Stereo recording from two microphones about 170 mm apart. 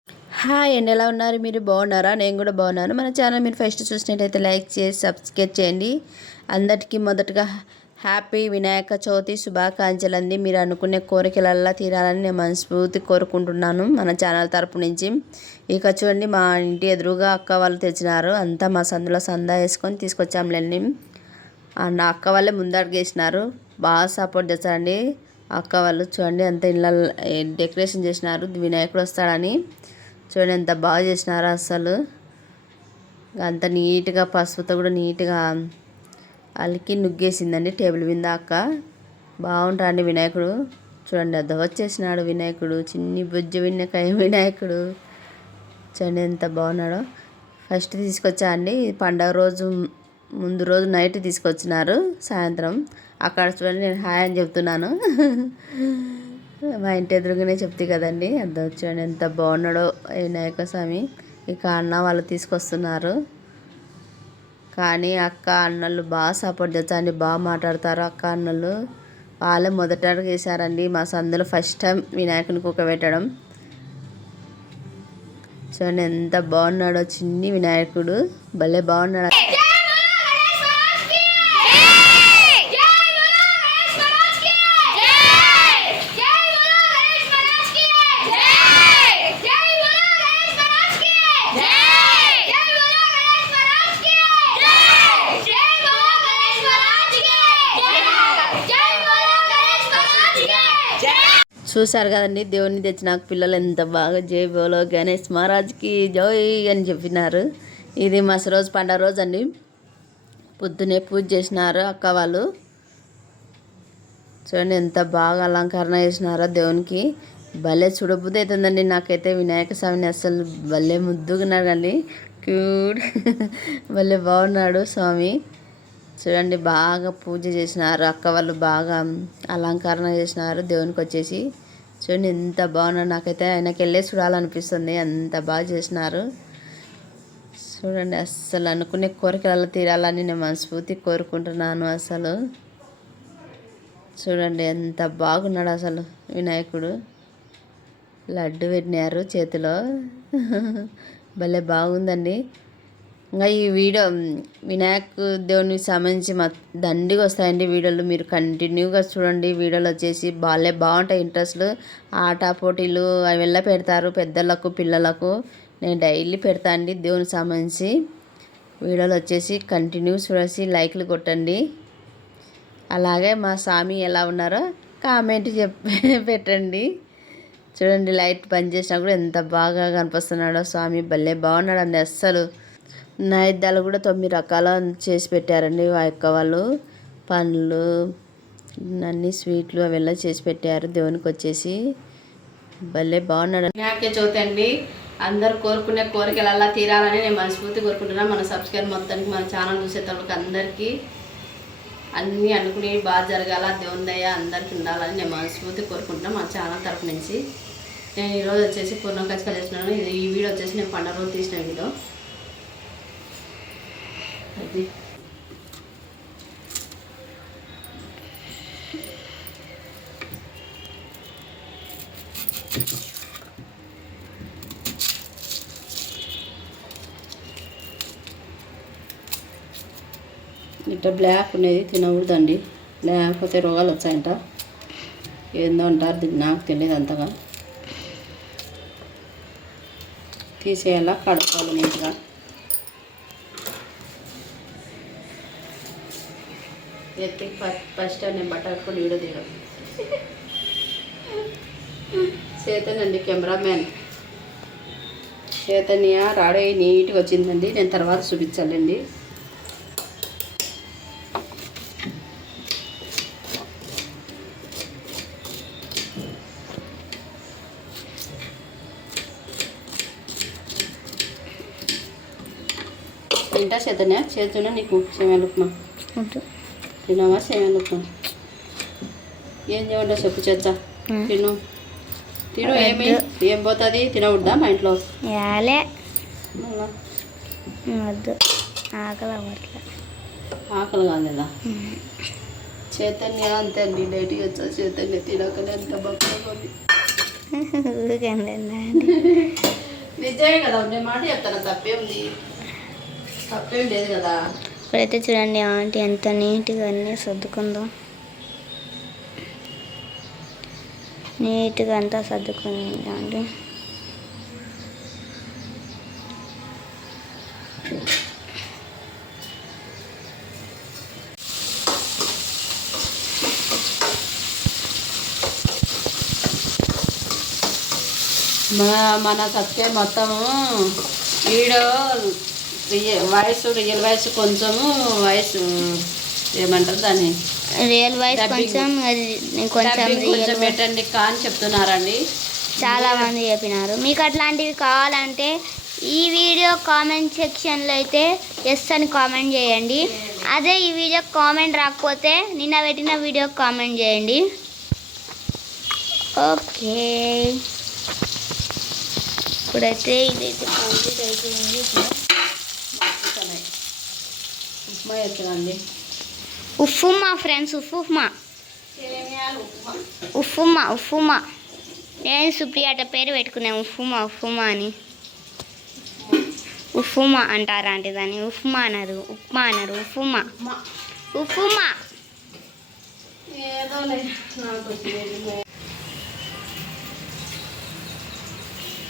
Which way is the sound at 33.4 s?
20° left (ahead or behind).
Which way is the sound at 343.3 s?
Centre (ahead or behind).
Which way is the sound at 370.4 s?
10° right (ahead or behind).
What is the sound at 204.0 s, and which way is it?
A woman's voice, centre (ahead or behind).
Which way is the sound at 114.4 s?
20° left (ahead or behind).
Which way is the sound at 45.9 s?
20° left (ahead or behind).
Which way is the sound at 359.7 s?
5° left (ahead or behind).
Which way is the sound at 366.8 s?
Centre (ahead or behind).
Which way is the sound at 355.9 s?
Centre (ahead or behind).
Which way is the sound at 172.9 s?
25° left (ahead or behind).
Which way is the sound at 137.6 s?
20° left (ahead or behind).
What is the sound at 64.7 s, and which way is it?
A woman's voice, 20° left (ahead or behind).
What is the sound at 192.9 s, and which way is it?
A woman's voice, 25° left (ahead or behind).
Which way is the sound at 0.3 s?
30° left (ahead or behind).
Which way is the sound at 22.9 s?
20° left (ahead or behind).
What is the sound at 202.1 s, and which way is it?
A woman's voice, centre (ahead or behind).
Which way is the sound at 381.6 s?
5° right (ahead or behind).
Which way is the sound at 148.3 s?
25° left (ahead or behind).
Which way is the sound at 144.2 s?
25° left (ahead or behind).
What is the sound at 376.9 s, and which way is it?
A woman's voice, 5° right (ahead or behind).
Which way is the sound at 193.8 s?
Centre (ahead or behind).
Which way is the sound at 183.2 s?
25° left (ahead or behind).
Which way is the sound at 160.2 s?
20° left (ahead or behind).